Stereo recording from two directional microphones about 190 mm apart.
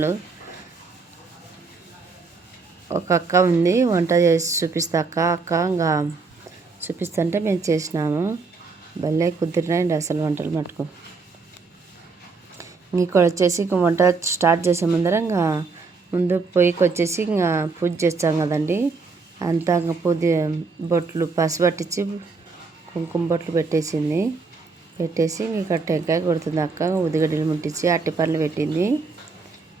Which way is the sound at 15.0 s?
15° right (ahead or behind).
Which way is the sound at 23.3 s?
15° right (ahead or behind).